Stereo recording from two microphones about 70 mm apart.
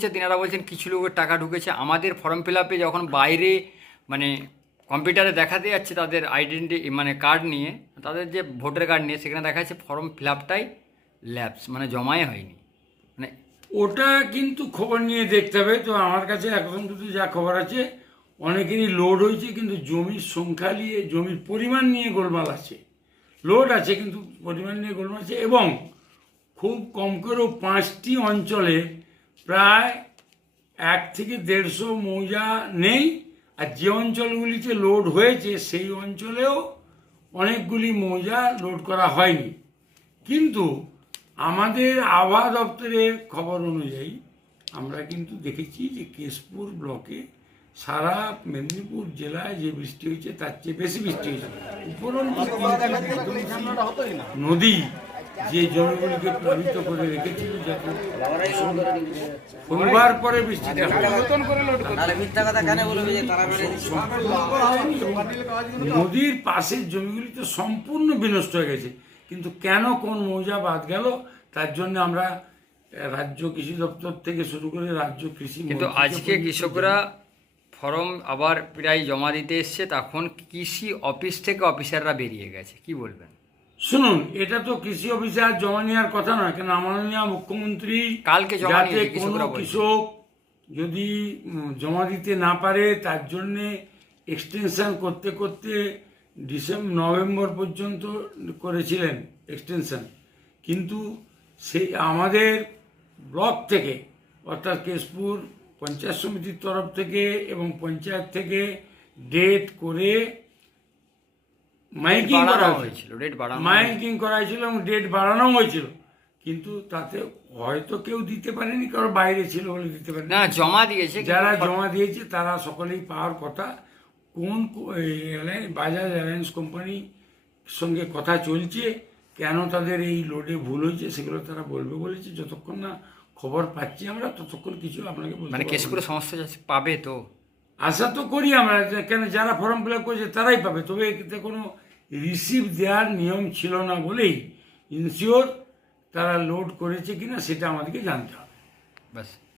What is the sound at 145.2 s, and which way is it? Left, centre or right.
Speech, centre.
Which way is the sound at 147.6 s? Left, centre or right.
Right.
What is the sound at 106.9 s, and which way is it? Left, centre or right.
Speech, right.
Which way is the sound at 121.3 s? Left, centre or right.
Right.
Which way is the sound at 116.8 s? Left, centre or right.
Right.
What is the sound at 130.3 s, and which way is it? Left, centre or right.
Speech, centre.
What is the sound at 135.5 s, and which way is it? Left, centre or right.
A man's voice, centre.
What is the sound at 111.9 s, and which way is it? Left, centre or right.
A man's voice, centre.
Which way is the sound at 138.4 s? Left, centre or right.
Right.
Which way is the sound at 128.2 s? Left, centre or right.
Right.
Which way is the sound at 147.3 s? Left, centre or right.
Right.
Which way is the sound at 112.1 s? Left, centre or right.
Right.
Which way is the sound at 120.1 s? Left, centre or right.
Centre.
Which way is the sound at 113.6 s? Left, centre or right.
Right.